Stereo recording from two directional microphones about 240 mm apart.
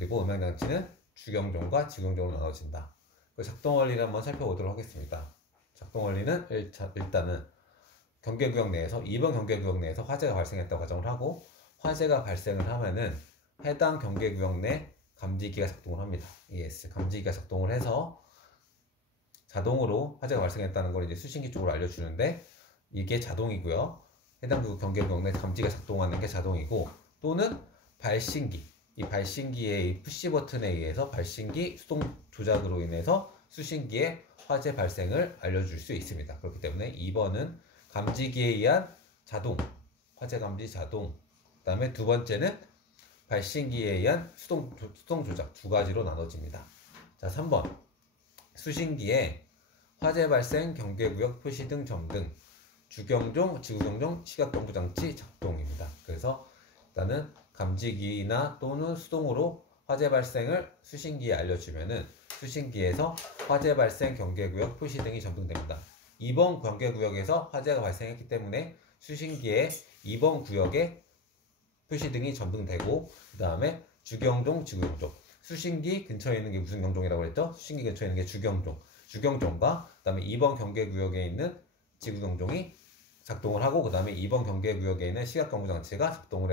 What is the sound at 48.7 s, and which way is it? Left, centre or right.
Speech, left.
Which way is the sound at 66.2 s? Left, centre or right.
Left.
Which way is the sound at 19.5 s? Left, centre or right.
Left.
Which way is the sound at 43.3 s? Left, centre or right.
Left.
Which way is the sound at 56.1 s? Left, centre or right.
Left.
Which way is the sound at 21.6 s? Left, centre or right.
Left.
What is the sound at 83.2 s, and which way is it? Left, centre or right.
Speech, left.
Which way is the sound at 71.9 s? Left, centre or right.
Left.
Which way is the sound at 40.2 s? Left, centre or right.
Left.